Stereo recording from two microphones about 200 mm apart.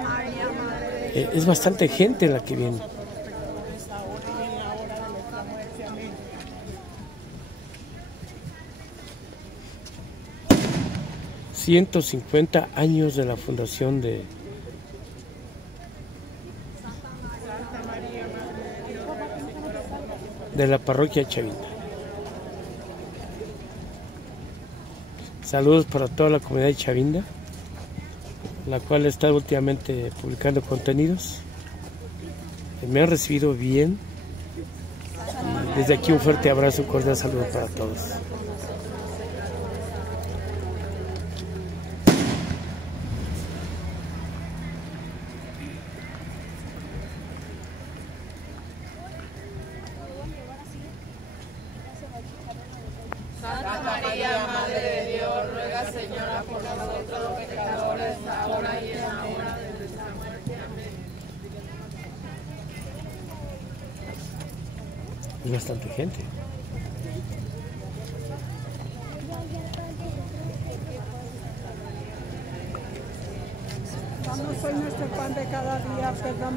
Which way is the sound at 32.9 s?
20° left (ahead or behind).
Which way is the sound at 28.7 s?
30° left (ahead or behind).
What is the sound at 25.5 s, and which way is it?
Speech, 20° left (ahead or behind).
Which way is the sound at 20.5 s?
20° left (ahead or behind).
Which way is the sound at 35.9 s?
20° left (ahead or behind).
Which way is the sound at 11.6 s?
25° left (ahead or behind).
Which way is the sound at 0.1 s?
60° right (ahead or behind).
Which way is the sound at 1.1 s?
20° left (ahead or behind).